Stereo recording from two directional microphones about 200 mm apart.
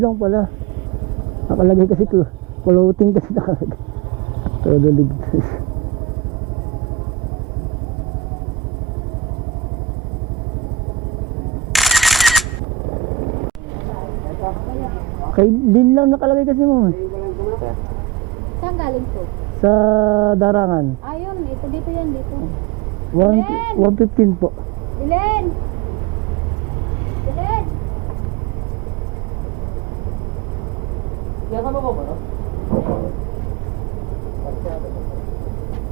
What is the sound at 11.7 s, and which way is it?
Camera, centre (ahead or behind).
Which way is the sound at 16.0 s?
20° right (ahead or behind).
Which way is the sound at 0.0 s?
20° right (ahead or behind).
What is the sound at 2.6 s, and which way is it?
Speech, 25° right (ahead or behind).